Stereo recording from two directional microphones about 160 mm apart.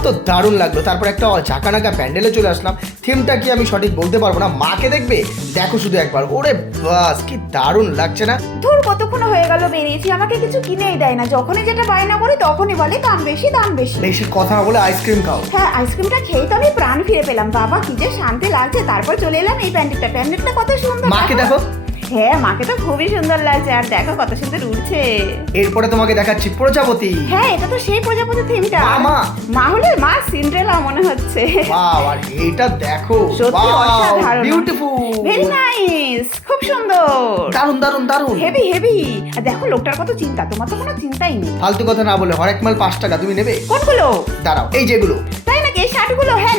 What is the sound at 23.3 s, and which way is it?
Speech, 15° left (ahead or behind).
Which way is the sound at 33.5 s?
Centre (ahead or behind).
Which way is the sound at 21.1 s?
5° left (ahead or behind).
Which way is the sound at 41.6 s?
Centre (ahead or behind).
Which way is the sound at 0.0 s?
10° left (ahead or behind).